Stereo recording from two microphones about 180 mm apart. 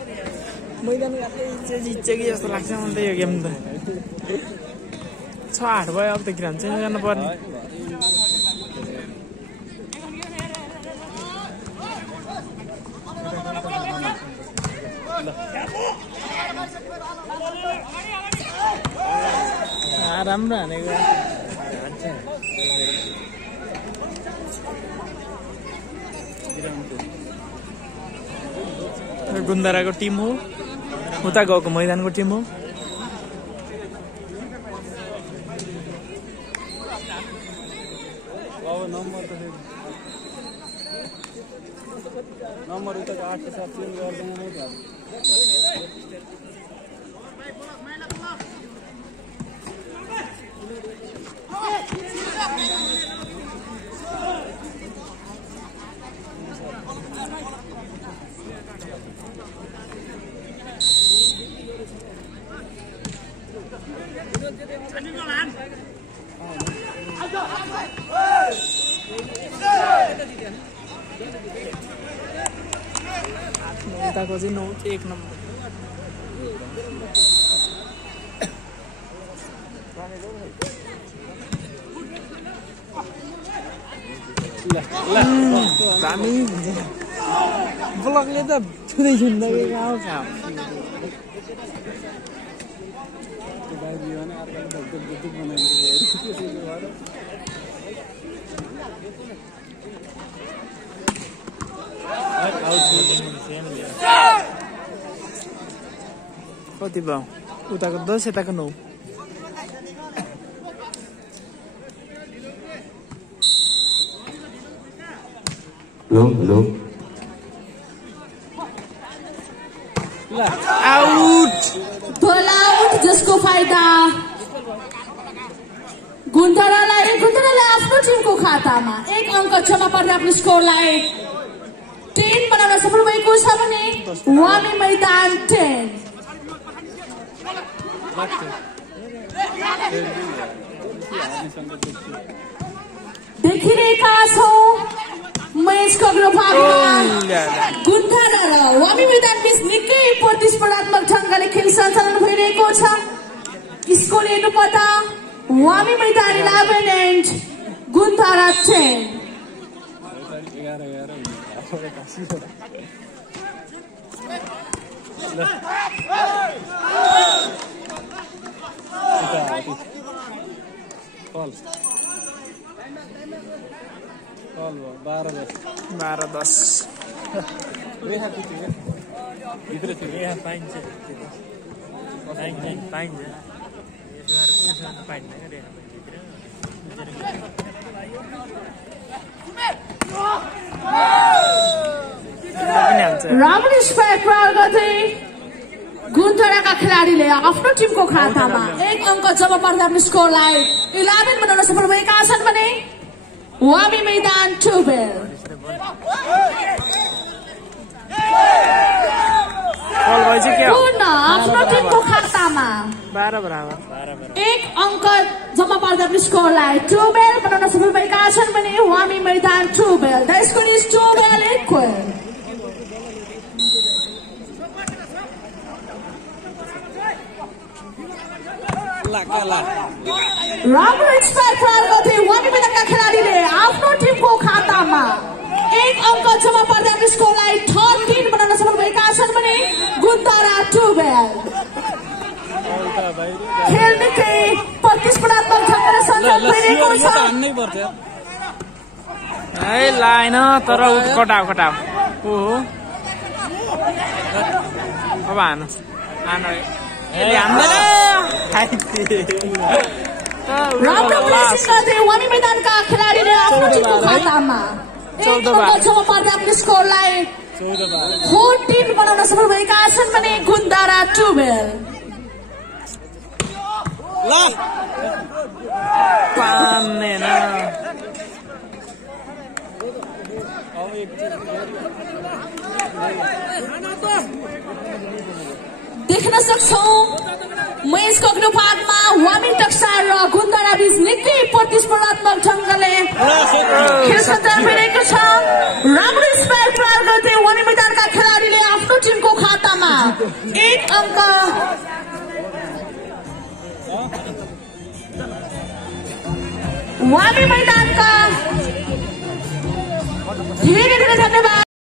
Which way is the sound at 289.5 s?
10° left (ahead or behind).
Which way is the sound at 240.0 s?
30° right (ahead or behind).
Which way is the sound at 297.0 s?
10° right (ahead or behind).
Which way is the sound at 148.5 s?
50° left (ahead or behind).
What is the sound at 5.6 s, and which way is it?
A man's voice, 15° right (ahead or behind).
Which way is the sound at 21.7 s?
65° left (ahead or behind).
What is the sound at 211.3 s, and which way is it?
A woman's voice, 25° right (ahead or behind).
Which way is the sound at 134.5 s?
20° left (ahead or behind).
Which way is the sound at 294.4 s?
Centre (ahead or behind).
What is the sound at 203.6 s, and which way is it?
A woman's voice, 25° right (ahead or behind).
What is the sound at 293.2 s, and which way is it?
Chatter, 35° right (ahead or behind).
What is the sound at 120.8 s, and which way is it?
A man's voice, 10° right (ahead or behind).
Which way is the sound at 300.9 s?
15° right (ahead or behind).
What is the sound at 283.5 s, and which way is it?
Speech, 55° left (ahead or behind).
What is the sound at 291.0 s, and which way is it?
Music, 25° right (ahead or behind).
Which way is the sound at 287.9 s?
25° left (ahead or behind).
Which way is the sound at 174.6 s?
30° right (ahead or behind).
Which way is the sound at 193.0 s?
15° right (ahead or behind).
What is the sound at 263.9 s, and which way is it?
A woman's voice, 25° right (ahead or behind).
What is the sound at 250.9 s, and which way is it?
Speech, 30° right (ahead or behind).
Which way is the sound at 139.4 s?
5° right (ahead or behind).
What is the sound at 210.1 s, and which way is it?
A man's voice, 15° right (ahead or behind).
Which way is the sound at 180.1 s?
35° left (ahead or behind).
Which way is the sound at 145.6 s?
Centre (ahead or behind).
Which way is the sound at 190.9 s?
20° left (ahead or behind).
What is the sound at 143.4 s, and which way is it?
Speech, 10° right (ahead or behind).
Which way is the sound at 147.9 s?
30° left (ahead or behind).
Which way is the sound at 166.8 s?
20° right (ahead or behind).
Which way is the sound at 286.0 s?
30° left (ahead or behind).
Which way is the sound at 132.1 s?
30° left (ahead or behind).